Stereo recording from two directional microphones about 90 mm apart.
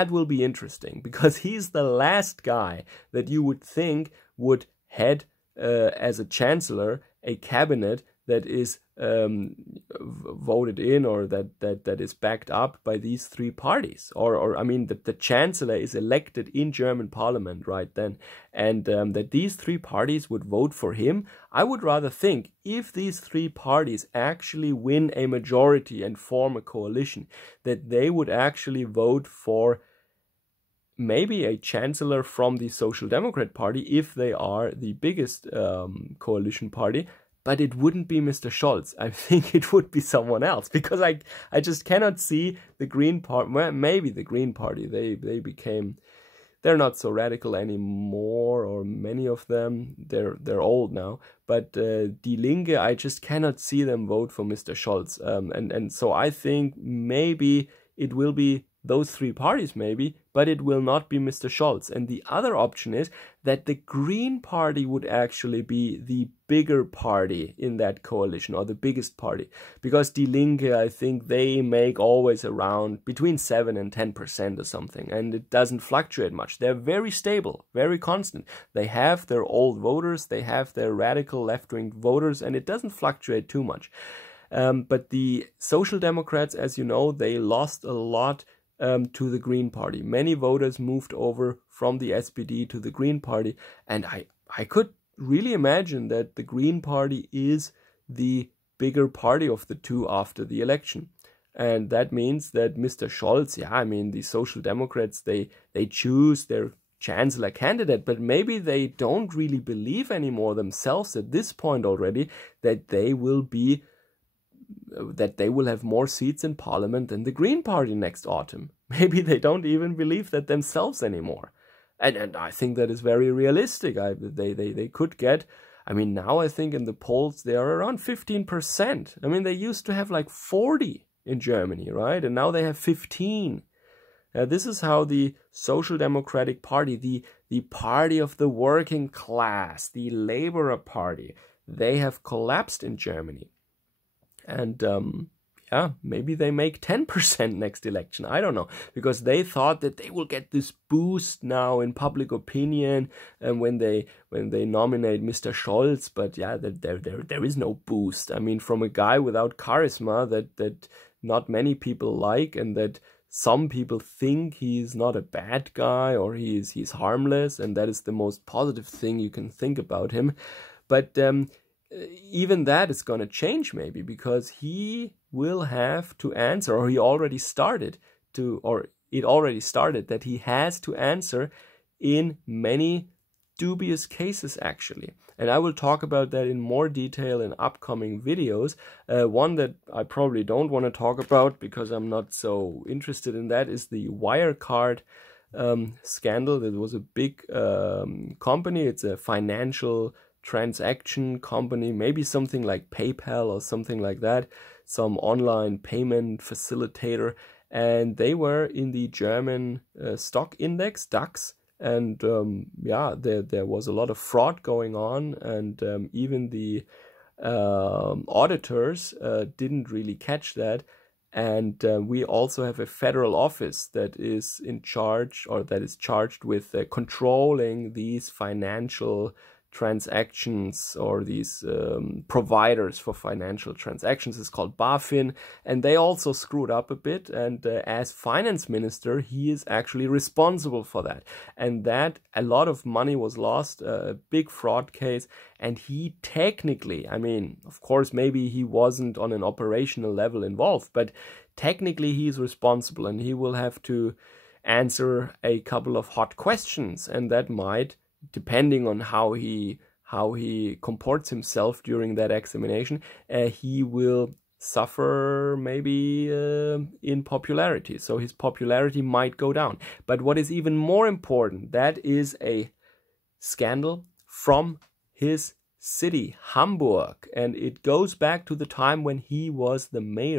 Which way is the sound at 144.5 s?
25° left (ahead or behind).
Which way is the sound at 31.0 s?
25° left (ahead or behind).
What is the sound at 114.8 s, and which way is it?
Speech, 30° left (ahead or behind).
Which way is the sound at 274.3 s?
30° left (ahead or behind).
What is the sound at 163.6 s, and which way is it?
Speech, 30° left (ahead or behind).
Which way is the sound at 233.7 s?
25° left (ahead or behind).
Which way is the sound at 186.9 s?
25° left (ahead or behind).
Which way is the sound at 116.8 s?
30° left (ahead or behind).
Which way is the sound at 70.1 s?
30° left (ahead or behind).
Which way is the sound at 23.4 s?
30° left (ahead or behind).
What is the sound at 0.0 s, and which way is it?
Speech, 35° left (ahead or behind).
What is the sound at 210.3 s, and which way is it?
Speech, 30° left (ahead or behind).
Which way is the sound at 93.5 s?
30° left (ahead or behind).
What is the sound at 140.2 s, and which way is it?
Speech, 35° left (ahead or behind).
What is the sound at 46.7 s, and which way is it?
Speech, 35° left (ahead or behind).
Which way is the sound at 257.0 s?
30° left (ahead or behind).